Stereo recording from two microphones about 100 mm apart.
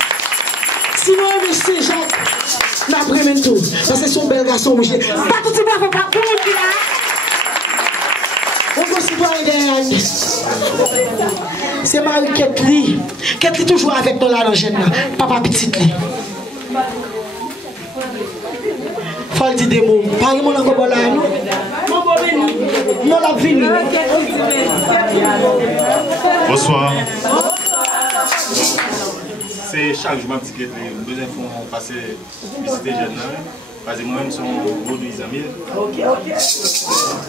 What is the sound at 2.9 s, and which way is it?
Speech, 55° left (ahead or behind).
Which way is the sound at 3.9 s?
40° left (ahead or behind).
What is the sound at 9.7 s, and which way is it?
Speech, 55° left (ahead or behind).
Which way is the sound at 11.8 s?
20° left (ahead or behind).